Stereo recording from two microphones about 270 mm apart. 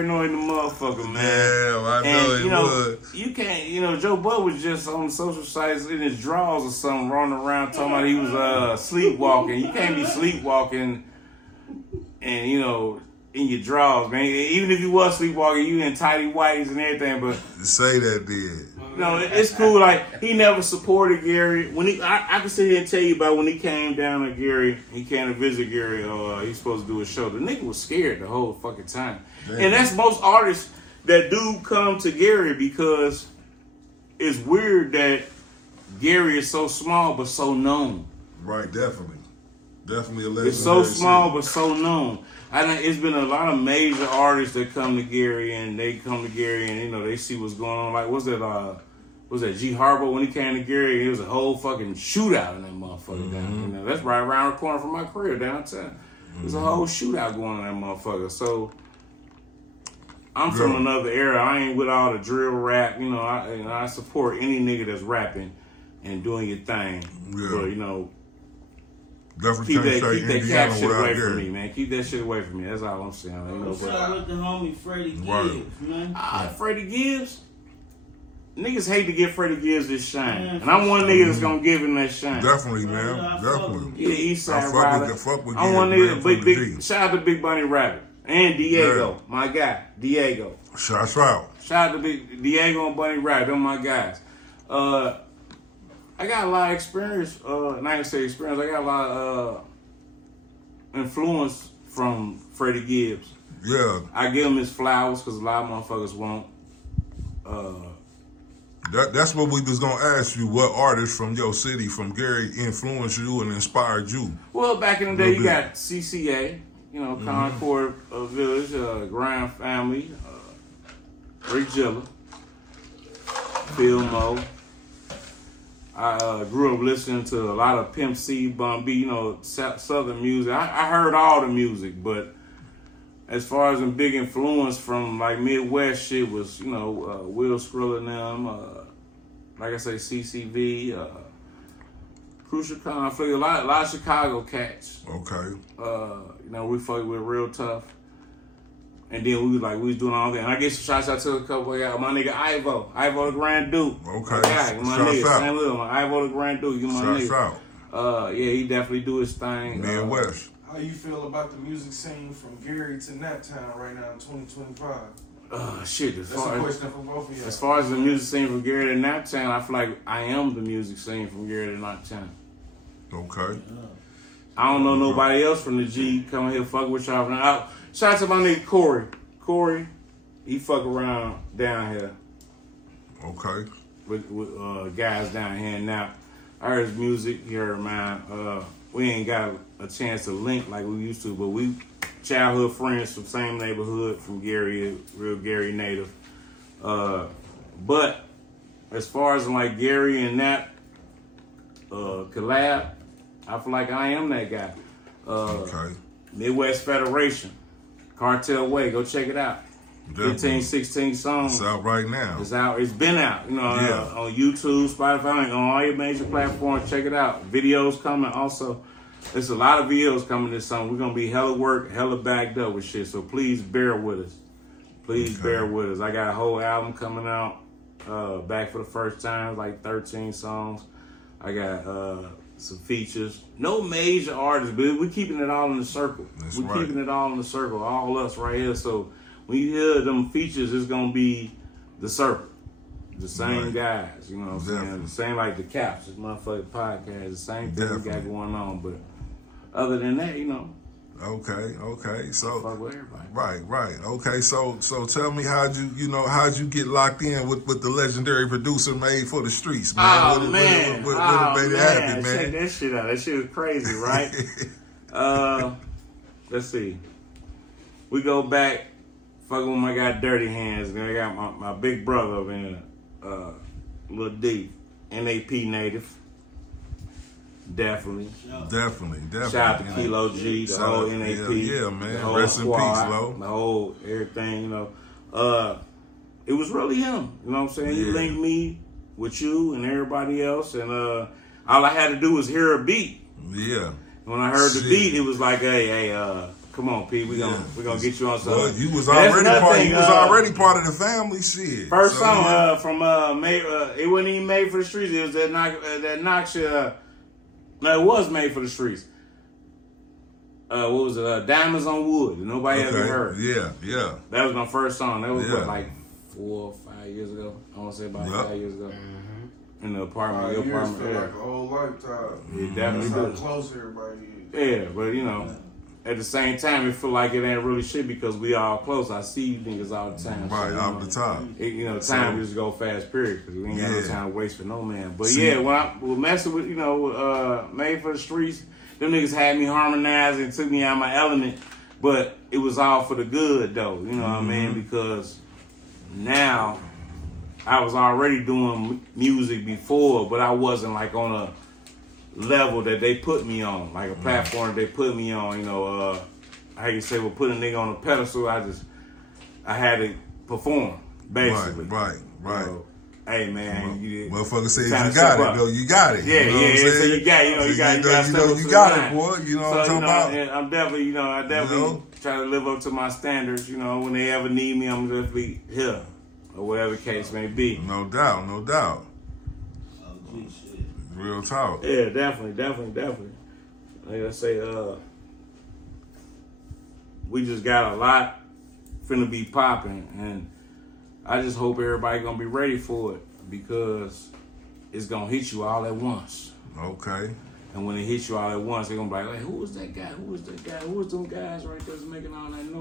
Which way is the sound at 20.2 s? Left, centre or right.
Centre.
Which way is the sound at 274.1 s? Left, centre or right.
Centre.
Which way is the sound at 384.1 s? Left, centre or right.
Centre.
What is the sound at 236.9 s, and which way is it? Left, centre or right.
Speech, centre.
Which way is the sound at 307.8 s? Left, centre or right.
Centre.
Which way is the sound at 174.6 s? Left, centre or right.
Centre.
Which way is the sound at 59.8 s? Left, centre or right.
Centre.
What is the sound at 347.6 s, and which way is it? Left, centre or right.
Speech, centre.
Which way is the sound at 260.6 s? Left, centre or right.
Centre.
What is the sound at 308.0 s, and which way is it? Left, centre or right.
Speech, centre.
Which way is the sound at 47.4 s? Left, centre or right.
Centre.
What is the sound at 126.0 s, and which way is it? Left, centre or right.
Speech, centre.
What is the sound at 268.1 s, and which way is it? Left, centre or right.
A man's voice, centre.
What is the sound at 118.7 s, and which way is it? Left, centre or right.
Speech, centre.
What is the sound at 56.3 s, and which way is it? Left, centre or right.
Speech, centre.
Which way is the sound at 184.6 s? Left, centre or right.
Centre.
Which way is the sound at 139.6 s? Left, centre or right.
Centre.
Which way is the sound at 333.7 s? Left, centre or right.
Centre.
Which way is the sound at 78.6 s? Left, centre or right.
Centre.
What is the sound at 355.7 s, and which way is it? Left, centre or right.
A man's voice, centre.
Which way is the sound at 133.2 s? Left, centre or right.
Centre.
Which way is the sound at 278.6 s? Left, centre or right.
Centre.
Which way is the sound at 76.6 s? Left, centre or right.
Centre.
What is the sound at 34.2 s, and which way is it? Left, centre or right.
Speech, centre.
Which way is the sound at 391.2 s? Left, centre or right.
Centre.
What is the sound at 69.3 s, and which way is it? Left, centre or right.
Speech, centre.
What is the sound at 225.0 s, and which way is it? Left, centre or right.
Speech, centre.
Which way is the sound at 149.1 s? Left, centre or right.
Centre.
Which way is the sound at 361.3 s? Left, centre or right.
Centre.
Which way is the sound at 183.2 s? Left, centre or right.
Centre.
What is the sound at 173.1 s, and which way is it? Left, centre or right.
Speech, centre.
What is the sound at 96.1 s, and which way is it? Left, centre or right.
A man's voice, centre.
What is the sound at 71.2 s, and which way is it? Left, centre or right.
A man's voice, centre.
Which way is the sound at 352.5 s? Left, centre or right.
Centre.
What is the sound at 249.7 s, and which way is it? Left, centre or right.
Speech, centre.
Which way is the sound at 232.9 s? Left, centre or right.
Centre.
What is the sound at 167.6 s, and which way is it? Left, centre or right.
Speech, centre.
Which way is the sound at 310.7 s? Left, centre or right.
Centre.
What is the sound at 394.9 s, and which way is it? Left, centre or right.
Speech, centre.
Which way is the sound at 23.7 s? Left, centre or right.
Centre.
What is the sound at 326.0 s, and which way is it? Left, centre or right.
Speech, centre.